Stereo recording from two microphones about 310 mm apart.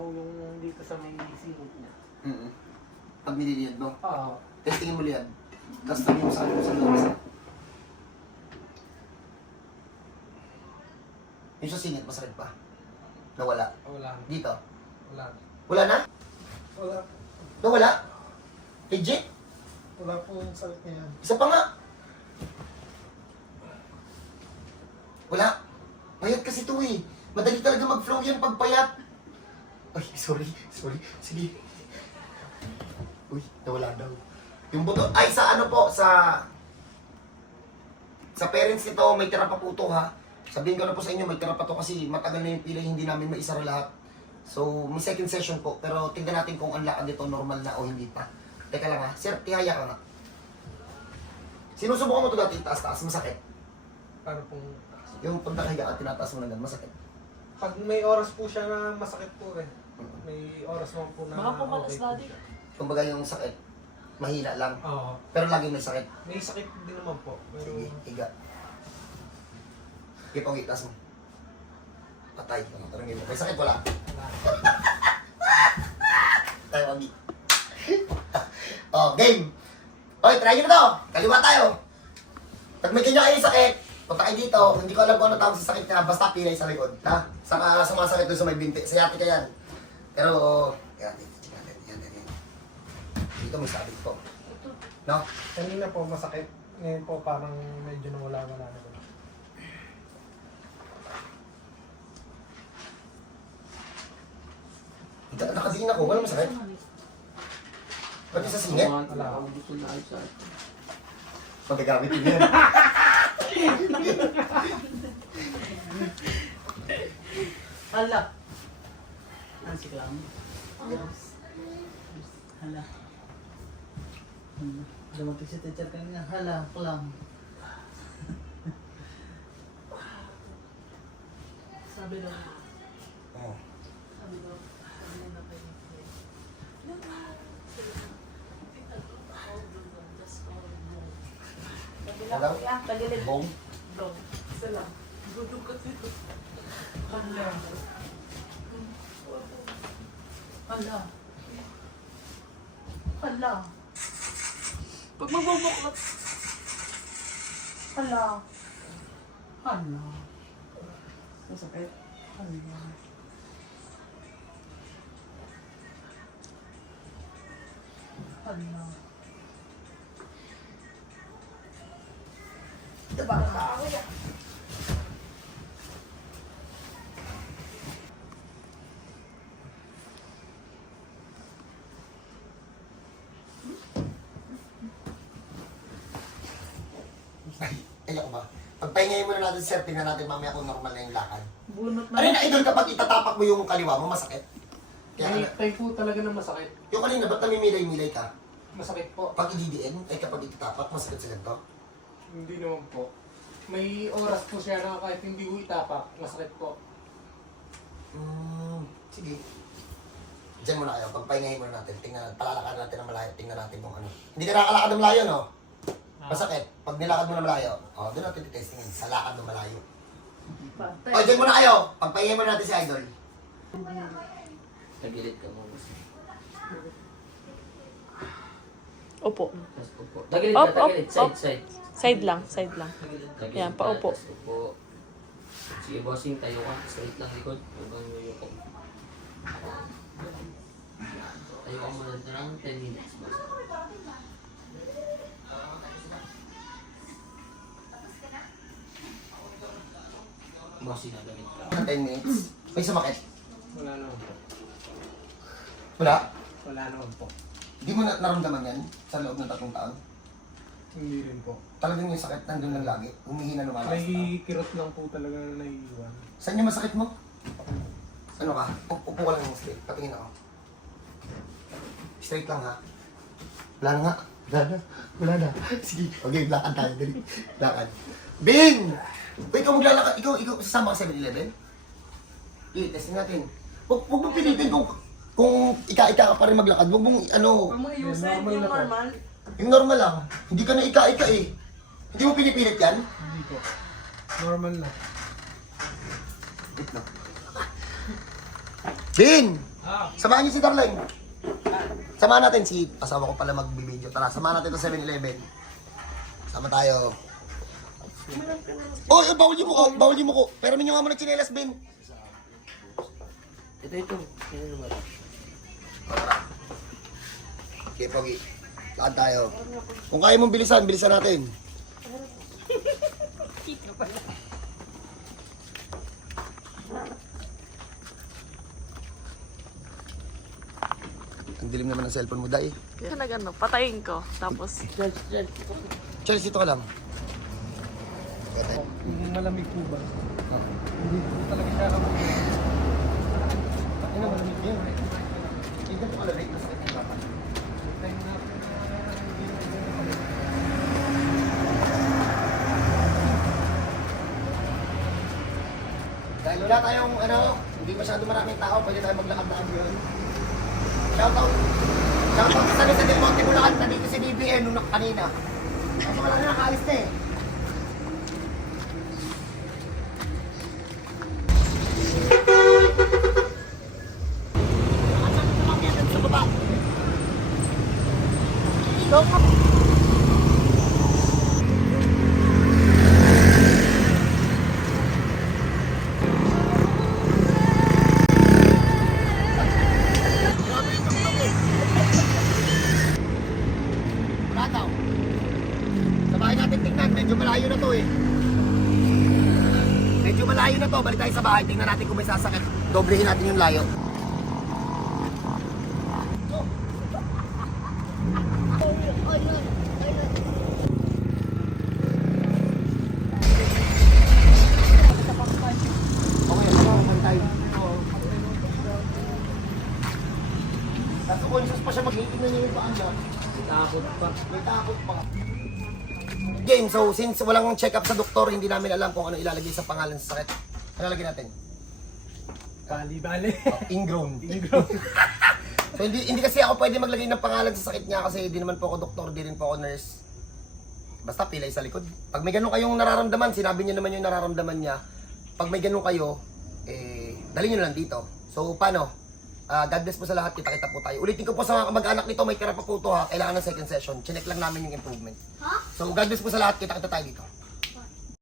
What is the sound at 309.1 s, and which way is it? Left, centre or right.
A man's voice, right.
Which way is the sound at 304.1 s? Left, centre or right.
Centre.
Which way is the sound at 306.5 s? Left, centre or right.
Right.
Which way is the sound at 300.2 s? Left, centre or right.
Centre.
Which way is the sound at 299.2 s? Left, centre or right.
Left.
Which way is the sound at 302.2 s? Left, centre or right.
Centre.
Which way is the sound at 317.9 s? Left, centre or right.
Right.